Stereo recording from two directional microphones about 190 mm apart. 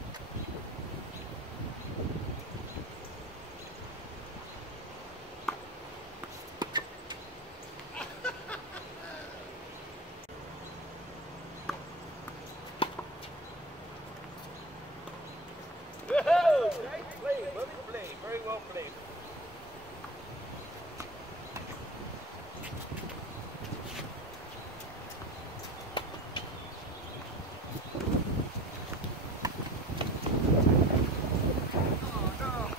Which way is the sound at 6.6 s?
20° right (ahead or behind).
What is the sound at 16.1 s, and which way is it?
Clip-clop, 5° left (ahead or behind).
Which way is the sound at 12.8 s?
25° left (ahead or behind).